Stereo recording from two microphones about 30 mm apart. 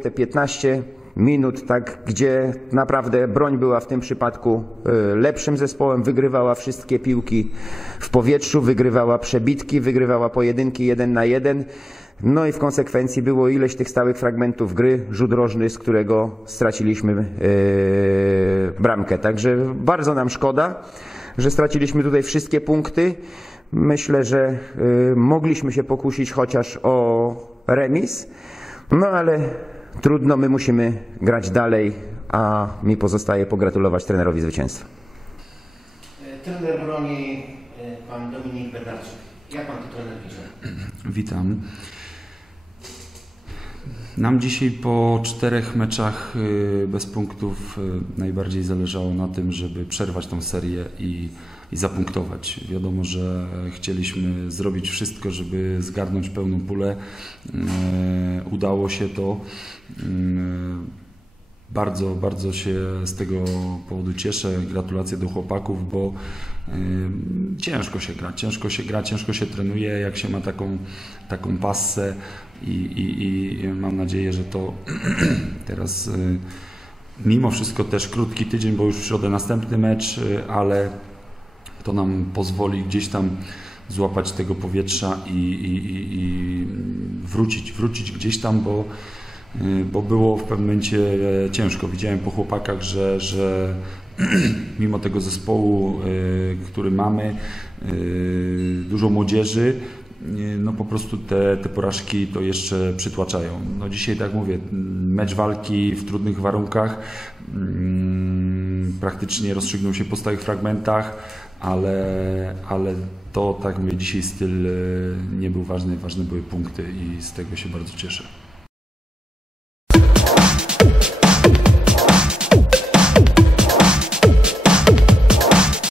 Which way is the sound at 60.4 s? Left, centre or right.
Right.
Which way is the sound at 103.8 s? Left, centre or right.
Centre.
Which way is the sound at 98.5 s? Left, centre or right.
Centre.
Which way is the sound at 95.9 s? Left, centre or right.
Right.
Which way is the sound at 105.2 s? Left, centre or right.
Centre.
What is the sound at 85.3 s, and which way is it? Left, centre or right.
Mantra, right.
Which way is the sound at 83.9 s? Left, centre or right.
Centre.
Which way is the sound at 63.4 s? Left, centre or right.
Centre.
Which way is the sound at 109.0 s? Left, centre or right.
Centre.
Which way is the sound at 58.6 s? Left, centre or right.
Centre.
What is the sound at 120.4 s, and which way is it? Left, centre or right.
Music, right.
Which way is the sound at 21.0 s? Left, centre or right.
Centre.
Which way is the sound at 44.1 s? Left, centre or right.
Centre.